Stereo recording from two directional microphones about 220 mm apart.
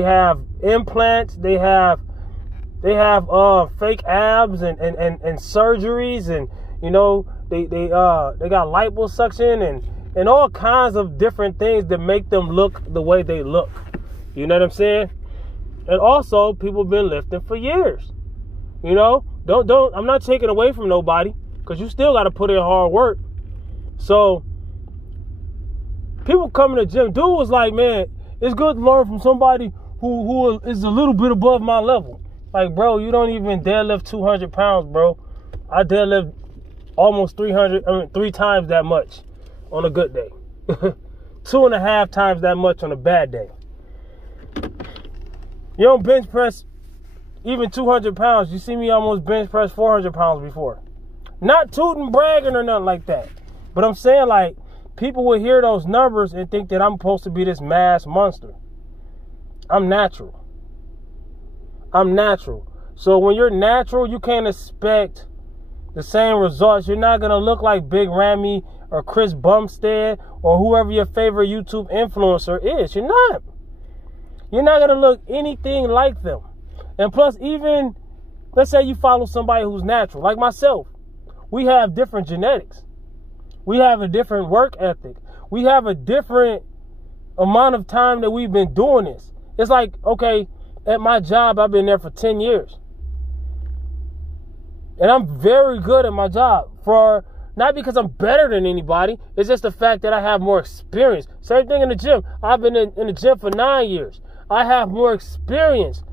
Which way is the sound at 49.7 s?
10° right (ahead or behind).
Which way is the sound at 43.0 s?
5° left (ahead or behind).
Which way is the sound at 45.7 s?
5° left (ahead or behind).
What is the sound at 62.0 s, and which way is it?
A man's voice, 5° right (ahead or behind).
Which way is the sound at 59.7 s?
10° right (ahead or behind).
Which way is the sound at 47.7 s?
25° right (ahead or behind).